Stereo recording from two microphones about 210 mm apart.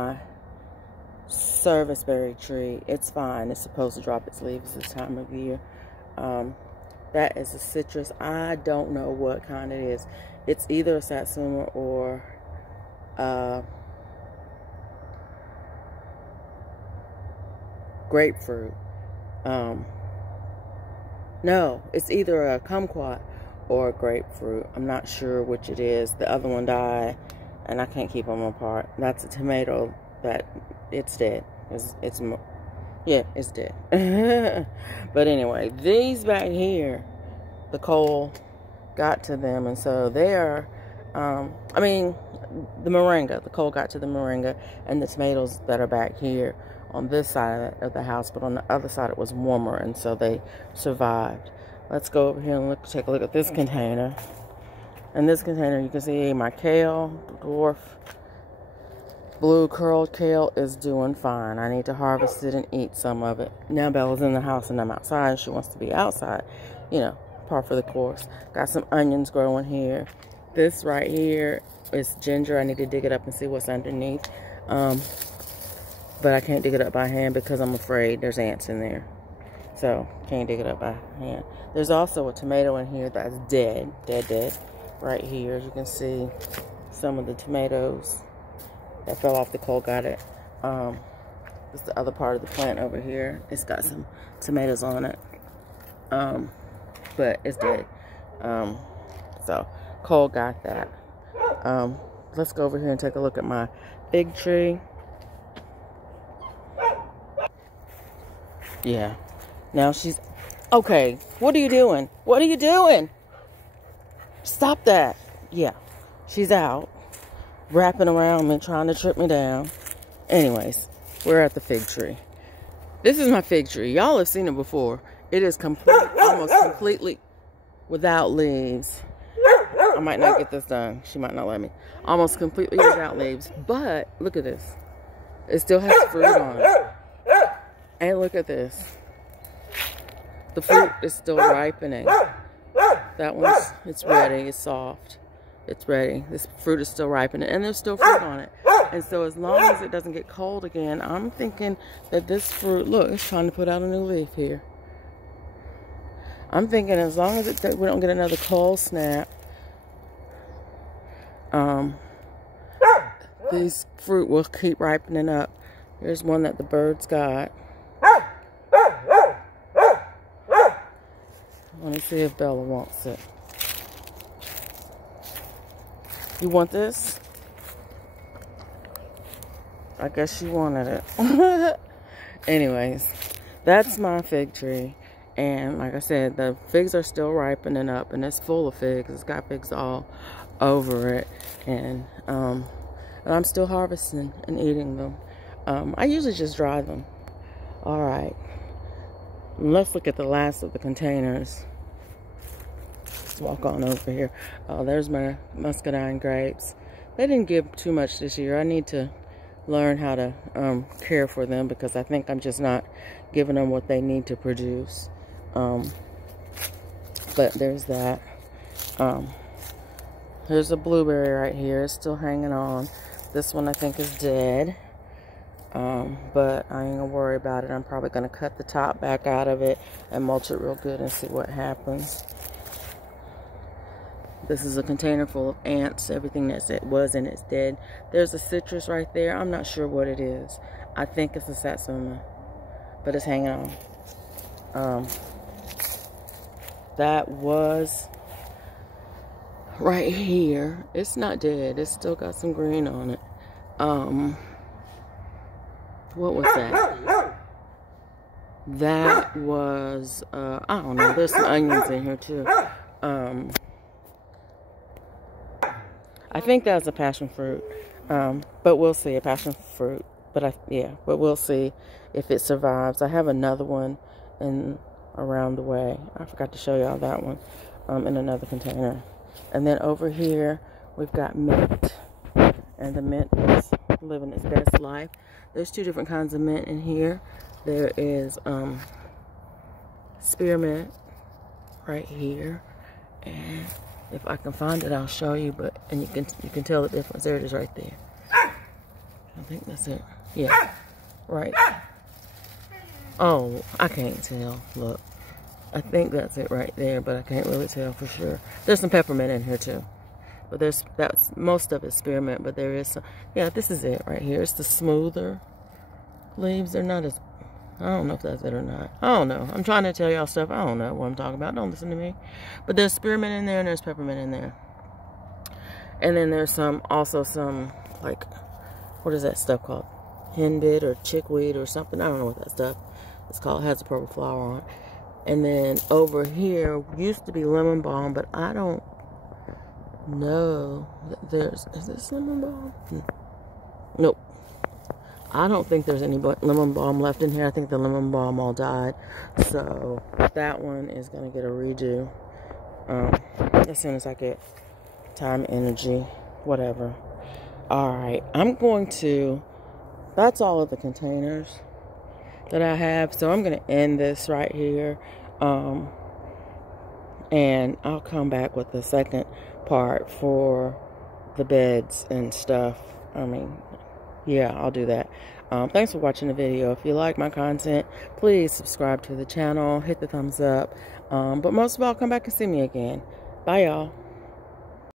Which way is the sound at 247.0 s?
Centre (ahead or behind).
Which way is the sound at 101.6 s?
20° right (ahead or behind).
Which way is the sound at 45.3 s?
15° left (ahead or behind).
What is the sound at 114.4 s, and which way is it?
A woman's voice, 20° left (ahead or behind).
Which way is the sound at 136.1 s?
45° left (ahead or behind).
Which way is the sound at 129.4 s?
25° left (ahead or behind).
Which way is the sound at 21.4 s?
10° left (ahead or behind).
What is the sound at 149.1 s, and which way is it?
Speech, 5° left (ahead or behind).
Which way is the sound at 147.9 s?
15° left (ahead or behind).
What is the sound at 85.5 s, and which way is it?
Speech, 15° right (ahead or behind).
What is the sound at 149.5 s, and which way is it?
Speech, 30° left (ahead or behind).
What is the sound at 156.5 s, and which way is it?
Speech, 15° left (ahead or behind).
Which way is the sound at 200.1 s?
5° right (ahead or behind).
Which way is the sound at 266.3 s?
Centre (ahead or behind).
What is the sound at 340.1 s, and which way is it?
Speech, 25° right (ahead or behind).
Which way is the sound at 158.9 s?
15° left (ahead or behind).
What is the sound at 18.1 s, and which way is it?
Speech, 15° left (ahead or behind).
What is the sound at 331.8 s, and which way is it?
Speech, 30° right (ahead or behind).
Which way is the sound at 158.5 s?
25° left (ahead or behind).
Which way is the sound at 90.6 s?
15° left (ahead or behind).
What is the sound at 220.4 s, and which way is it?
Speech, centre (ahead or behind).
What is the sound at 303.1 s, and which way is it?
Speech, 5° left (ahead or behind).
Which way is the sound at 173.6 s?
5° left (ahead or behind).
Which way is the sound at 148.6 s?
20° left (ahead or behind).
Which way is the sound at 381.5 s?
Centre (ahead or behind).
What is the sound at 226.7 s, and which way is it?
Speech, 10° left (ahead or behind).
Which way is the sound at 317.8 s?
Centre (ahead or behind).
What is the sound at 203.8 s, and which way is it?
Speech, 10° right (ahead or behind).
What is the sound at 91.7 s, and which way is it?
Speech, 15° left (ahead or behind).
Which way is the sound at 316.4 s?
Centre (ahead or behind).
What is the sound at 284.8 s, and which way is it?
Speech, 5° left (ahead or behind).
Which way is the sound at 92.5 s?
5° left (ahead or behind).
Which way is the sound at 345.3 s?
30° right (ahead or behind).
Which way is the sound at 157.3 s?
15° right (ahead or behind).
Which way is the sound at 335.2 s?
40° right (ahead or behind).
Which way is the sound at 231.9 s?
15° right (ahead or behind).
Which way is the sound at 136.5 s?
45° left (ahead or behind).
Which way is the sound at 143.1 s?
Centre (ahead or behind).